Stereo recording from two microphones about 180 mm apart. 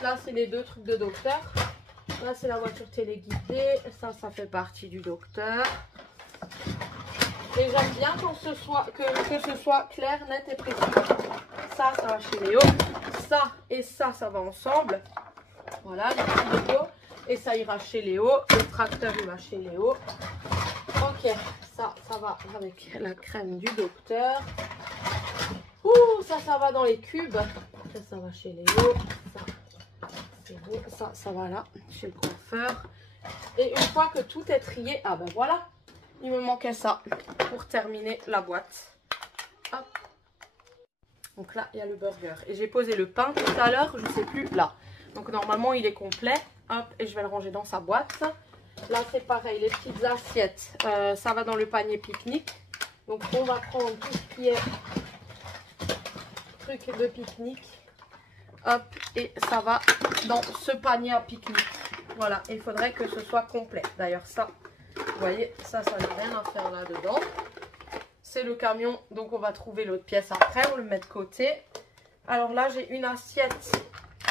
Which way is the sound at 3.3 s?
15° left (ahead or behind).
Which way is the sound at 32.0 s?
10° right (ahead or behind).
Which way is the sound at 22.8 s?
Centre (ahead or behind).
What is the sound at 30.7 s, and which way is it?
Speech, 15° left (ahead or behind).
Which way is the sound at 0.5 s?
15° left (ahead or behind).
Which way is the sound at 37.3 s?
5° right (ahead or behind).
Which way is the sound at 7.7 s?
25° left (ahead or behind).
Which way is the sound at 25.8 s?
20° left (ahead or behind).